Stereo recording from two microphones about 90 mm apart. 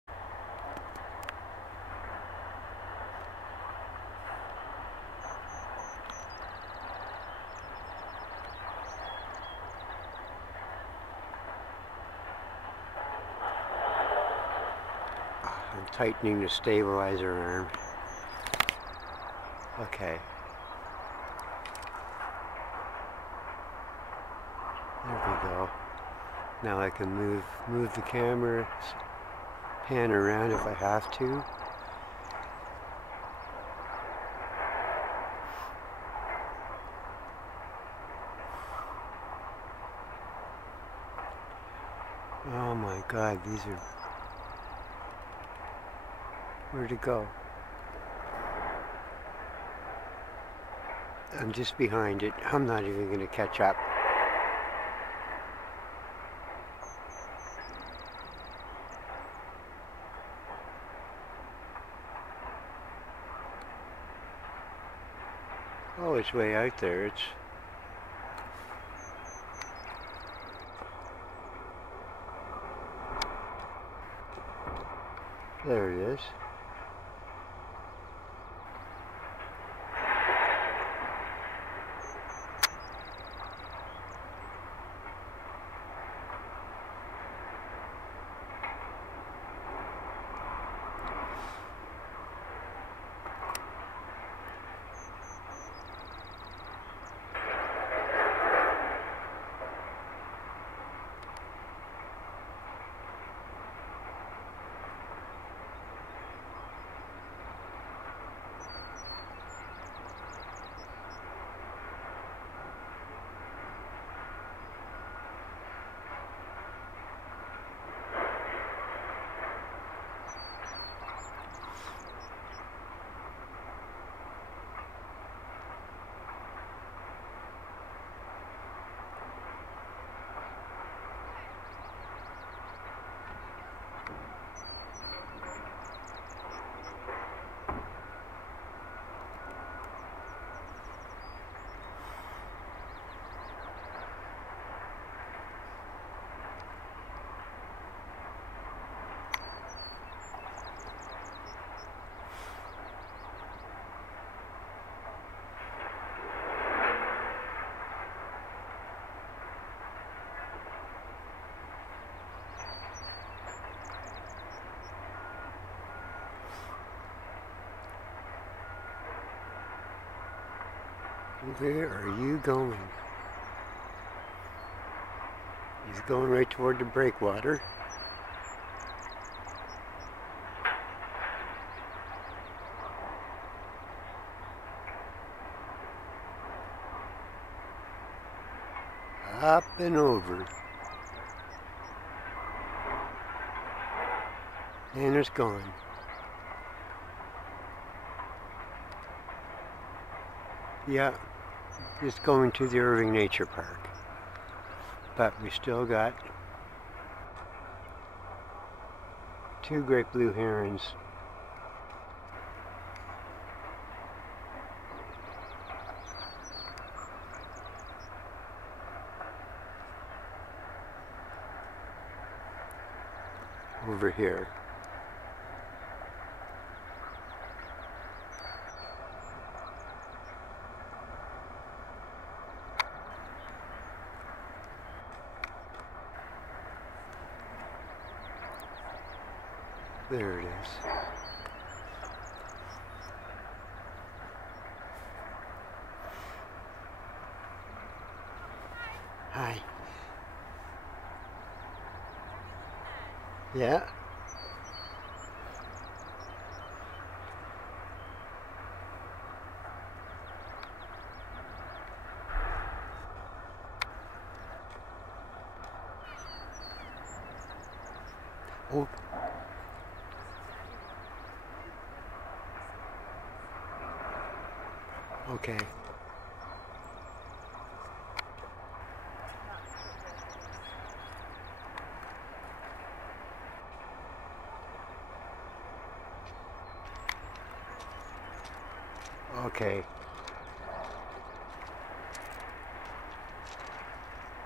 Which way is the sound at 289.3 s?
10° left (ahead or behind).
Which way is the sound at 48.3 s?
35° left (ahead or behind).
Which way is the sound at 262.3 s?
40° left (ahead or behind).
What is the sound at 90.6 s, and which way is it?
Vehicle, 35° left (ahead or behind).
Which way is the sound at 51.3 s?
5° left (ahead or behind).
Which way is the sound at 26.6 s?
5° left (ahead or behind).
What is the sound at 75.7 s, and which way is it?
Speech, 10° left (ahead or behind).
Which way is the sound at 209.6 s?
10° left (ahead or behind).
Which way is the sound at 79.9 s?
25° left (ahead or behind).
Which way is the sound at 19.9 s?
5° left (ahead or behind).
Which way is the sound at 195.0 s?
5° left (ahead or behind).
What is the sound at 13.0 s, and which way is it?
Vehicle, 65° left (ahead or behind).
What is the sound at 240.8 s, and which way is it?
Bow-wow, 35° left (ahead or behind).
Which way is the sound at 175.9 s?
5° left (ahead or behind).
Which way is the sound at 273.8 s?
40° left (ahead or behind).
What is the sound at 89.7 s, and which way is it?
Vehicle, 35° left (ahead or behind).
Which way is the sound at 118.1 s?
30° left (ahead or behind).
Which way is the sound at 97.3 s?
30° left (ahead or behind).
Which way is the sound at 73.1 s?
35° left (ahead or behind).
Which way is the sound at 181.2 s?
30° left (ahead or behind).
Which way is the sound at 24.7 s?
35° left (ahead or behind).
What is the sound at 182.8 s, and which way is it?
Vehicle, 35° left (ahead or behind).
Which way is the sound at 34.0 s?
35° left (ahead or behind).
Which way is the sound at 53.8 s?
35° left (ahead or behind).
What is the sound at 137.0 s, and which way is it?
Vehicle, 30° left (ahead or behind).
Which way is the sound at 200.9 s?
5° left (ahead or behind).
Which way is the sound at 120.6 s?
35° left (ahead or behind).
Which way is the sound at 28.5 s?
30° left (ahead or behind).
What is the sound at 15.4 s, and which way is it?
Speech, 20° left (ahead or behind).